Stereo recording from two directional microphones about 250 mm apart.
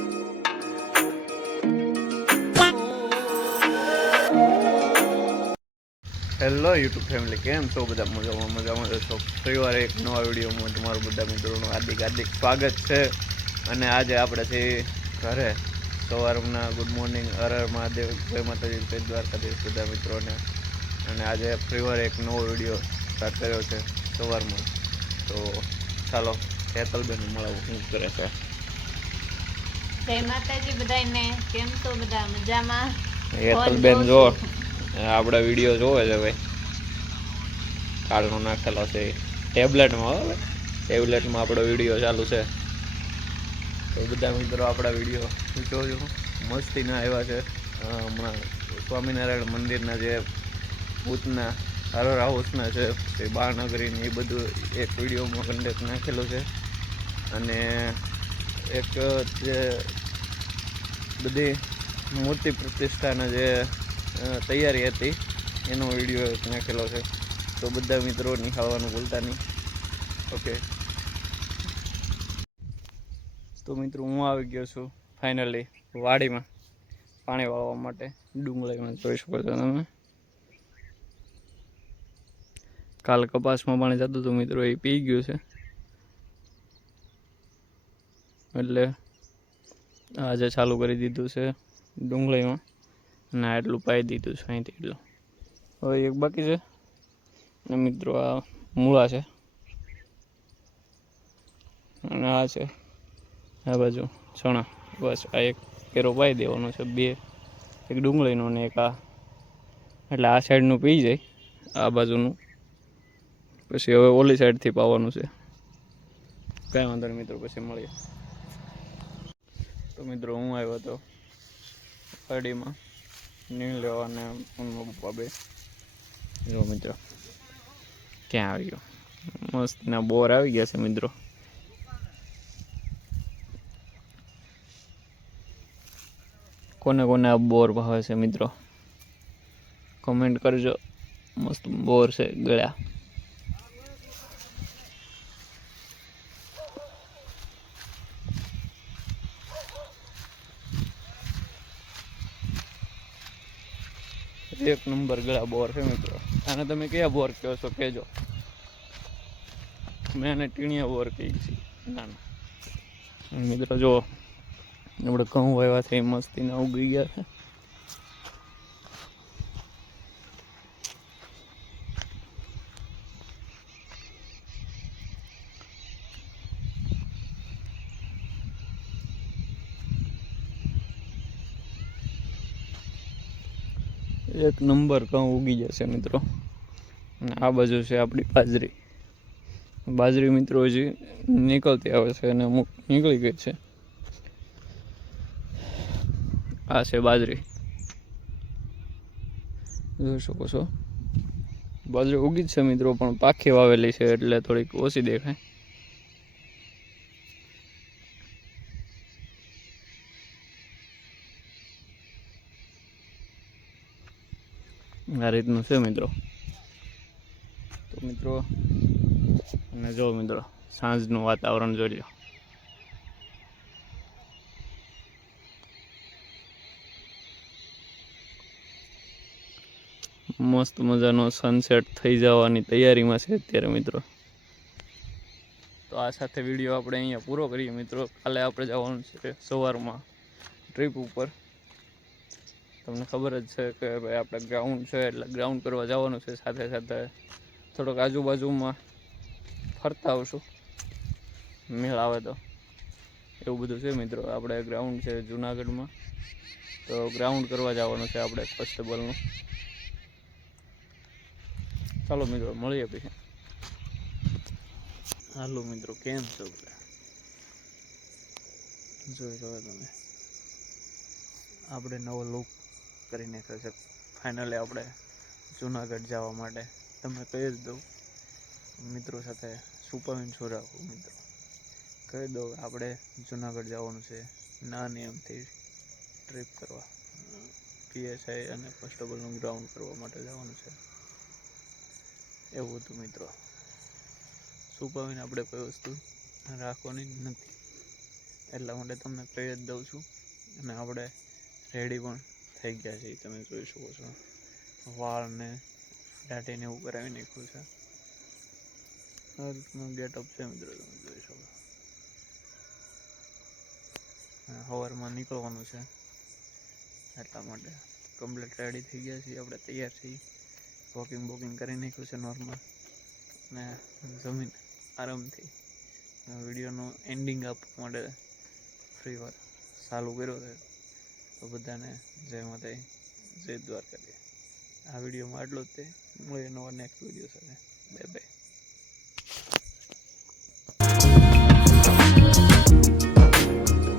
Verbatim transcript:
Hello YouTube family, કેમ છો બધા? મજામાં મજામાં છો? ફરીવાર એક નવા વિડીયોમાં તમારું બધા મિત્રોનું હાર્દિક હાર્દિક સ્વાગત છે. અને આજે આપણે છે ઘરે સવારના ગુડ મોર્નિંગ, હર હર મહાદેવ, જય માતાજી, જય દ્વારકાધીશ બધા મિત્રોને. અને આજે ફરીવાર એક નવો વિડીયો સ્ટાર્ટ કર્યો છે સવારમાં. તો ચાલો હેતલબેન મળાવું શું કરે છે. જય માતાજી બધાને, કેમ છો બધા? મજામાં? હેતલબેન જો આપણા વિડીયો જોવે છે ભાઈ, કાળનો નાખેલો છે ટેબ્લેટમાં. હવે ટેબ્લેટમાં આપણો વિડીયો ચાલુ છે. તો બધા મિત્રો આપણા વિડીયો જોજો, મસ્તીના આવ્યા છે. હમણાં સ્વામિનારાયણ મંદિરના જે ભૂતના હરોર હાઉસના છે તે બાળનગરીને એ બધું એક વિડીયોમાં કન્ટેક્ટ નાખેલું છે. અને એક જે બધી મૂર્તિ પ્રતિષ્ઠાના જે તૈયારી હતી એનો વિડીયો નાખેલો છે. તો બધા મિત્રો નિહાળવાનું ભૂલતા નહીં. ઓકે, તો મિત્રો હું આવી ગયો છું ફાઇનલી વાડીમાં પાણી વાળવા માટે. ડુંગળીમાં જોઈ શકો છો તમે, કાલ કપાસમાં પાણી જતું હતું મિત્રો, એ પી ગયું છે. એટલે આજે ચાલુ કરી દીધું છે ડુંગળીમાં. ના એટલું પાઈ દીધું છે અહીંથી. એટલું હવે એક બાકી છે. અને મિત્રો આ મૂળા છે અને આ છે આ બાજુ ચણા. બસ આ એક કેરો પાઈ દેવાનો છે, બે, એક ડુંગળીનો ને એક આ. એટલે આ સાઈડનું પી જાય, આ બાજુનું. પછી હવે ઓલી સાઈડથી પાવાનું છે. કાંઈ વાંધો નહીં મિત્રો, પછી મળીએ. તો મિત્રો હું આવ્યો હતો વાડીમાં નીણ લેવા અને ફોનમાં પપ્પા બે. જો મિત્રો ક્યાં આવી ગયો, મસ્તના બોર આવી ગયા છે મિત્રો. કોને કોને આ બોર ભાવે છે મિત્રો કમેન્ટ કરજો. મસ્ત બોર છે ગળ્યા. એક નંબર ગળા બોર છે મિત્રો. આને તમે કયા બોર કહો છો કહેજો. મેં આને ટીણિયા બોર કહી છે. ના ના મિત્રો, જો આપણે ઘઉં વાવ્યા છે, મસ્તીના ઉગી ગયા છે. એક નંબર ઘઉં ઉગી જશે મિત્રો. અને આ બાજુ છે આપણી બાજરી. બાજરી મિત્રો હજી નીકળતી આવે છે અને અમુક નીકળી ગઈ છે. આ છે બાજરી, જોઈ શકો છો. બાજરી ઉગી જ છે મિત્રો, પણ પાખી વાવેલી છે એટલે થોડીક ઓછી દેખાય. આ રીતનું છે મિત્રો. તો મિત્રો અને જો મિત્રો સાંજનું વાતાવરણ જોઈ લો. મસ્ત મજાનો સનસેટ થઈ જવાની તૈયારીમાં છે અત્યારે મિત્રો. તો આ સાથે વિડીયો આપણે અહીંયા પૂરો કરીએ મિત્રો. કાલે આપણે જવાનું છે સવારમાં ટ્રીપ ઉપર. તમને ખબર જ છે કે ભાઈ આપણે ગ્રાઉન્ડ છે એટલે ગ્રાઉન્ડ કરવા જવાનું છે. સાથે સાથે થોડોક આજુબાજુમાં ફરતા આવશું, મેળ આવે તો. એવું બધું છે મિત્રો. આપણે ગ્રાઉન્ડ છે જુનાગઢમાં, તો ગ્રાઉન્ડ કરવા જવાનું છે આપણે કોન્સ્ટેબલનું. ચાલો મિત્રો મળીએ પછી. હાલો મિત્રો, કેમ છો બધા? જોઈ લો તમે, આપણે નવો લુક કરી નાખ્યો છે ફાઇનલી આપણે જુનાગઢ જવા માટે. તમે કહી જ દઉં મિત્રો સાથે છુપાવીને શું રાખવું મિત્રો, કહી દઉં આપણે જુનાગઢ જવાનું છે નાની એમથી ટ્રીપ કરવા. પીએસઆઈ અને કોન્સ્ટેબલનું ગ્રાઉન્ડ કરવા માટે જવાનું છે. એવું હતું મિત્રો. છુપાવીને આપણે કોઈ વસ્તુ રાખવાની નથી, એટલા માટે તમને કહી જ દઉં છું. અને આપણે રેડી પણ થઈ ગયા છે, તમે જોઈ શકો છો. વાળને દાઢીને એવું કરાવી નાખ્યું છે. આ રીતનું ગેટઅપ છે મિત્રો, તમે જોઈ શકો. સવારમાં નીકળવાનું છે એટલા માટે કમ્પ્લીટ રેડી થઈ ગયા છીએ આપણે, તૈયાર છીએ. વોકિંગ વોકિંગ કરી નાખ્યું છે નોર્મલ, અને જમીન આરામથી વિડીયોનું એન્ડિંગ આપવા માટે ફ્રી વાર ચાલુ કર્યો છે. તો બધાને જય માતા, જય દ્વારકા. આ વિડીયોમાં આટલું જ તે. મળીએ નવા નેક્સ્ટ વિડીયો સાથે. Bye bye.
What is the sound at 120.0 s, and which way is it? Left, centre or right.
Speech, centre.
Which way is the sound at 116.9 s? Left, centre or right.
Centre.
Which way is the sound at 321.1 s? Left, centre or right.
Centre.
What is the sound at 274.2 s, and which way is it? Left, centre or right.
Cricket, centre.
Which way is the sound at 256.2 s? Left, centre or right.
Left.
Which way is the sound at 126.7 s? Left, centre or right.
Centre.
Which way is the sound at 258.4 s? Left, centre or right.
Left.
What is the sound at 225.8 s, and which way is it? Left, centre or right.
Frog, left.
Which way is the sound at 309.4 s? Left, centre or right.
Centre.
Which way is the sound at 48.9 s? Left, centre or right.
Centre.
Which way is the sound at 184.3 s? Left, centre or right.
Centre.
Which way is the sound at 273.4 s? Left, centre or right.
Centre.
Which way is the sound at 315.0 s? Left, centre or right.
Centre.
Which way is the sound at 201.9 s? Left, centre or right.
Centre.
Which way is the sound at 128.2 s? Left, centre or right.
Centre.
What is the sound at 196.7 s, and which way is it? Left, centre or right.
Speech, centre.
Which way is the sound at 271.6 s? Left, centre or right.
Centre.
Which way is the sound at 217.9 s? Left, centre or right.
Centre.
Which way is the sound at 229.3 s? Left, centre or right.
Left.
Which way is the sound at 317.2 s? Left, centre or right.
Centre.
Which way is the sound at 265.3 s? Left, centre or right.
Centre.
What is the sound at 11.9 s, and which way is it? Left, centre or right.
Speech, centre.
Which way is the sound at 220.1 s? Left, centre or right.
Centre.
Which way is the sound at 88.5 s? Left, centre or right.
Centre.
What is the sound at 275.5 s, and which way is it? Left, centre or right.
Cricket, centre.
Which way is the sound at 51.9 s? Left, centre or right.
Centre.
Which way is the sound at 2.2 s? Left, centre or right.
Centre.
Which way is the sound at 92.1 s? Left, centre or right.
Centre.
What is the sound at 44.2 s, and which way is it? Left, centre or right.
Speech, left.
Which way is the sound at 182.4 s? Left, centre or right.
Right.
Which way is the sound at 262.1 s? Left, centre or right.
Centre.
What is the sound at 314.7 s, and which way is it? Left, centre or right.
Cricket, centre.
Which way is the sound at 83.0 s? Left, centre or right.
Centre.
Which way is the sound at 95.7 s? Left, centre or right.
Centre.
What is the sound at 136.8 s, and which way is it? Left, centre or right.
Speech, centre.